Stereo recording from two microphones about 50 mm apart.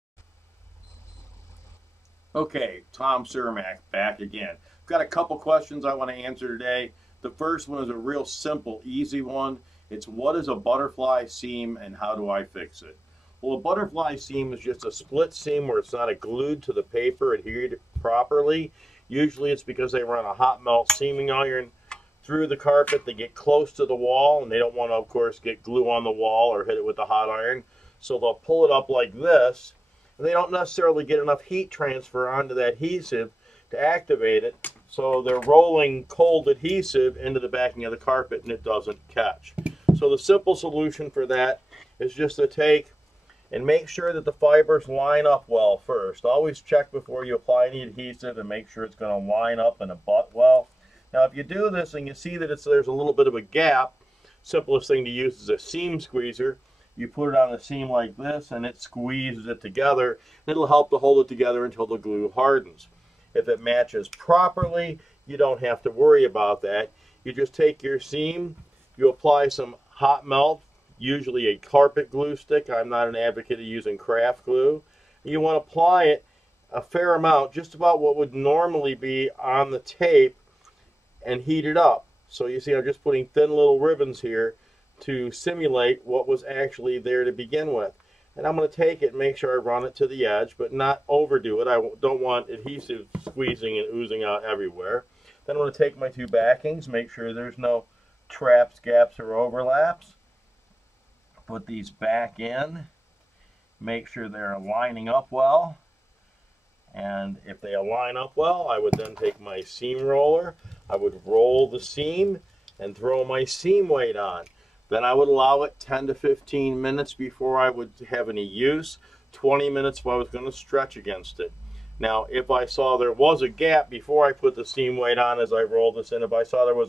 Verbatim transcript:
Okay, Tom Cermak back again. I've got a couple questions I want to answer today. The first one is a real simple, easy one. It's what is a butterfly seam and how do I fix it? Well, a butterfly seam is just a split seam where it's not glued to the paper, adhered properly. Usually it's because they run a hot melt seaming iron through the carpet. They get close to the wall and they don't want to, of course, get glue on the wall or hit it with the hot iron. So they'll pull it up like this. And they don't necessarily get enough heat transfer onto that adhesive to activate it. So they're rolling cold adhesive into the backing of the carpet and it doesn't catch. So the simple solution for that is just to take and make sure that the fibers line up well first. Always check before you apply any adhesive and make sure it's going to line up and abut well. Now if you do this and you see that it's, there's a little bit of a gap, simplest thing to use is a seam squeezer. You put it on the seam like this and it squeezes it together. It'll help to hold it together until the glue hardens. If it matches properly, you don't have to worry about that. You just take your seam, you apply some hot melt, usually a carpet glue stick. I'm not an advocate of using craft glue. You want to apply it a fair amount, just about what would normally be on the tape, and heat it up. So you see I'm just putting thin little ribbons here to simulate what was actually there to begin with. And I'm going to take it and make sure I run it to the edge, but not overdo it. I don't want adhesive squeezing and oozing out everywhere. Then I'm going to take my two backings, make sure there's no traps, gaps, or overlaps. Put these back in, make sure they're lining up well. And if they align up well, I would then take my seam roller, I would roll the seam and throw my seam weight on. Then I would allow it ten to fifteen minutes before I would have any use, twenty minutes if I was going to stretch against it. Now, if I saw there was a gap before I put the seam weight on as I rolled this in, if I saw there was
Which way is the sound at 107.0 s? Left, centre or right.
Centre.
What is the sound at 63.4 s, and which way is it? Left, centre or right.
Speech, centre.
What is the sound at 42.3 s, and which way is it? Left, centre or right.
Speech, centre.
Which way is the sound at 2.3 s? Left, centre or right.
Centre.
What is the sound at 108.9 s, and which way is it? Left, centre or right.
Speech, right.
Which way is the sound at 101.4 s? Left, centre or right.
Centre.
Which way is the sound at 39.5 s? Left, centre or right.
Right.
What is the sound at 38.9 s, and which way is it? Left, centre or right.
Speech, centre.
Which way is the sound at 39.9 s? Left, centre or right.
Centre.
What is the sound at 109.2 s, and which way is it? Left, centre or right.
Speech, centre.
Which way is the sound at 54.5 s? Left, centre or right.
Centre.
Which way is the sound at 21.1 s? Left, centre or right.
Centre.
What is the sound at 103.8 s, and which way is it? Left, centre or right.
Speech, centre.